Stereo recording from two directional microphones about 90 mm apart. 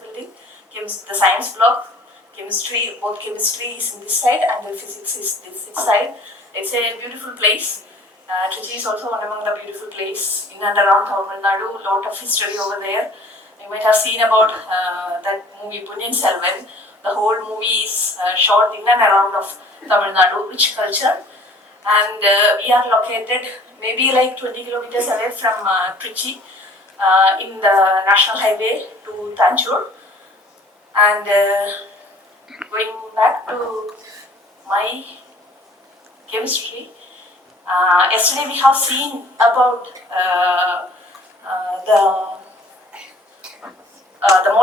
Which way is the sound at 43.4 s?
10° right (ahead or behind).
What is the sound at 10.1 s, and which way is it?
Speech, 20° right (ahead or behind).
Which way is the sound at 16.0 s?
20° right (ahead or behind).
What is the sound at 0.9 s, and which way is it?
A woman's voice, 15° right (ahead or behind).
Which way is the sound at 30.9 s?
20° right (ahead or behind).